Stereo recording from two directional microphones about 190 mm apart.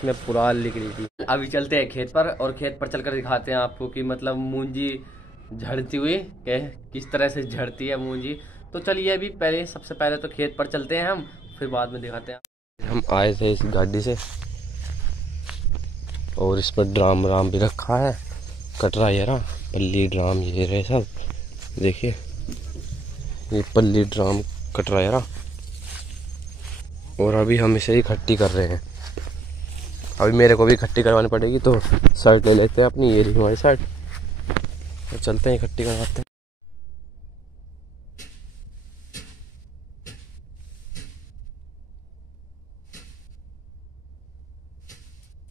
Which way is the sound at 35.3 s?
35° left (ahead or behind).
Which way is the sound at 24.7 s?
10° left (ahead or behind).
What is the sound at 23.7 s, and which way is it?
Speech, 25° left (ahead or behind).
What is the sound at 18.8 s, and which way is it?
Speech, 35° left (ahead or behind).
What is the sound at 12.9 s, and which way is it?
Speech, 20° left (ahead or behind).